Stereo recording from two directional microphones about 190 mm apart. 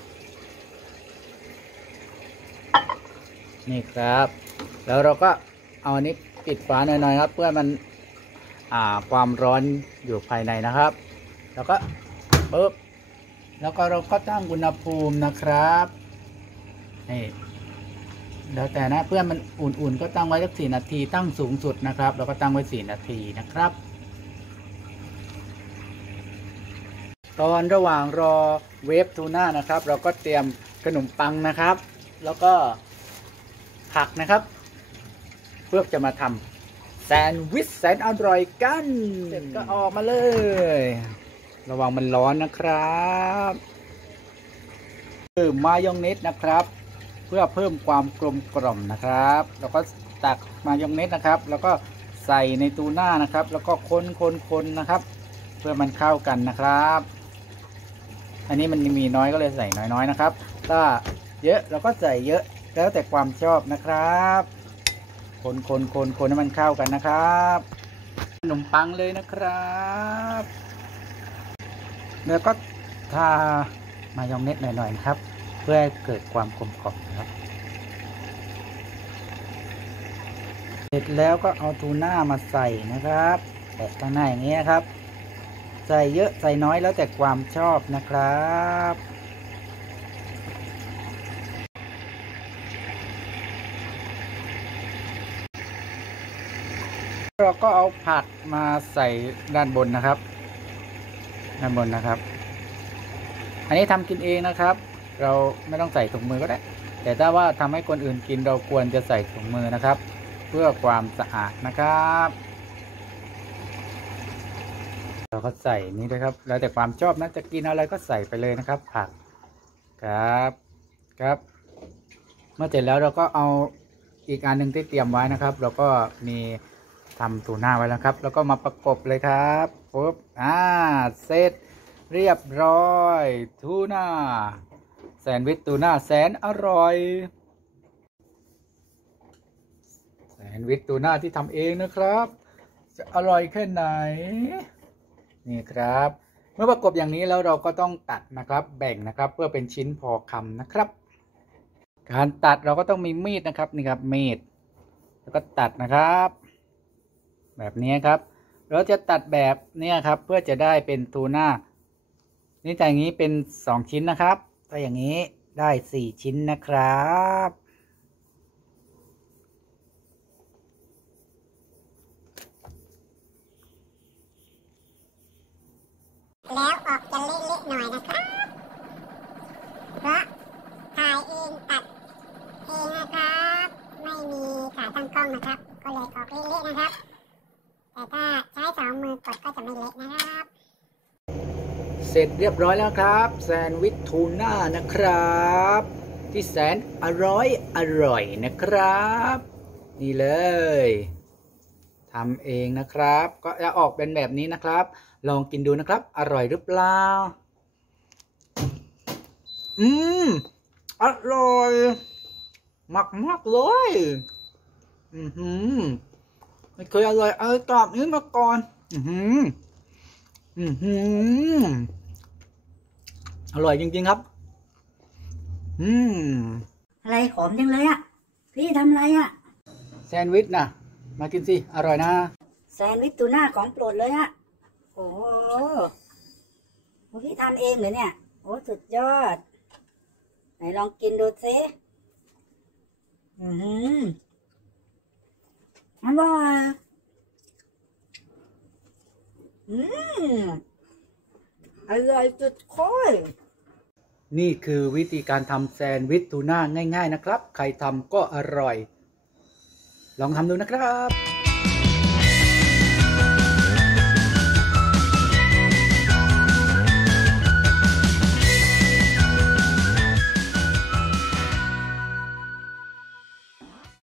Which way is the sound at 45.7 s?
10° left (ahead or behind).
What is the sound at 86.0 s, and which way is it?
Speech, 10° right (ahead or behind).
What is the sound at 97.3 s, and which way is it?
Speech, 10° right (ahead or behind).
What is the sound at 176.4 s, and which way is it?
A child's voice, 10° right (ahead or behind).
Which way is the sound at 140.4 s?
20° left (ahead or behind).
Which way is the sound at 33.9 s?
5° left (ahead or behind).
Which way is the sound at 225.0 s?
10° left (ahead or behind).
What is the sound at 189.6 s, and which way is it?
Speech, 30° right (ahead or behind).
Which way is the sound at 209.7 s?
15° left (ahead or behind).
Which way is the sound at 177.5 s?
Centre (ahead or behind).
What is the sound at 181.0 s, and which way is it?
Child singing, 25° right (ahead or behind).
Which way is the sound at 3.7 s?
10° left (ahead or behind).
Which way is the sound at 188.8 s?
15° right (ahead or behind).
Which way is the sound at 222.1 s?
5° left (ahead or behind).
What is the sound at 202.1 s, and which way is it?
Speech, centre (ahead or behind).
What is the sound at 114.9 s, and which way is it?
Boiling, 15° right (ahead or behind).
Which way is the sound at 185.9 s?
30° right (ahead or behind).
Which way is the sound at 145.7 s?
15° left (ahead or behind).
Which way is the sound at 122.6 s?
5° right (ahead or behind).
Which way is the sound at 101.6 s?
15° right (ahead or behind).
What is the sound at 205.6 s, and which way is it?
Speech, 5° left (ahead or behind).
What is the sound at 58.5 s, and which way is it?
Speech, 10° left (ahead or behind).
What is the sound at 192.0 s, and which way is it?
Speech, centre (ahead or behind).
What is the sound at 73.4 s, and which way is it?
Speech, 10° right (ahead or behind).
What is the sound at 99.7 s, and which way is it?
Speech, 15° right (ahead or behind).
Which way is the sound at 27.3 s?
10° left (ahead or behind).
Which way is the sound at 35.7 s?
Centre (ahead or behind).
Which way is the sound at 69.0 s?
5° right (ahead or behind).